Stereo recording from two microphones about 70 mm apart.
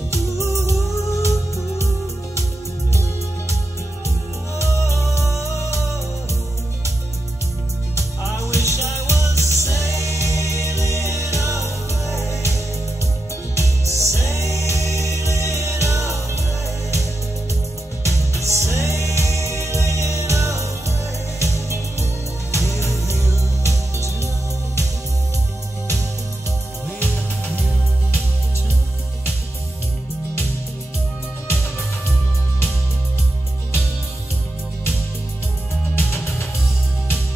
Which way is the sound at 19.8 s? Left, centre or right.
Right.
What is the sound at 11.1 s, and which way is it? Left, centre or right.
Music, right.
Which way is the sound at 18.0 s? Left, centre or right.
Left.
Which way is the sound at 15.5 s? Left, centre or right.
Right.